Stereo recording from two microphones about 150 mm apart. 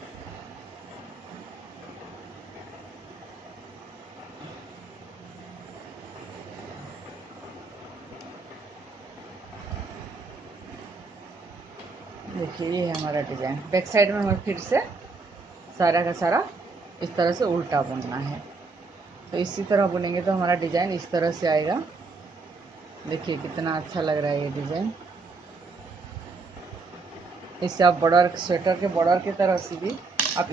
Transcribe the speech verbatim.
देखिए ये है हमारा डिज़ाइन। बैक साइड में हमें फिर से सारा का सारा इस तरह से उल्टा बुनना है। तो इसी तरह बुनेंगे तो हमारा डिज़ाइन इस तरह से आएगा। देखिए कितना अच्छा लग रहा है ये डिज़ाइन। इससे आप बॉर्डर, स्वेटर के बॉर्डर की तरह से भी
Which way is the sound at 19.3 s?
30° right (ahead or behind).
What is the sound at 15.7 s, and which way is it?
A woman's voice, 20° right (ahead or behind).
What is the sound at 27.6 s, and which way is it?
A woman's voice, 30° right (ahead or behind).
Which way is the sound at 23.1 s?
30° right (ahead or behind).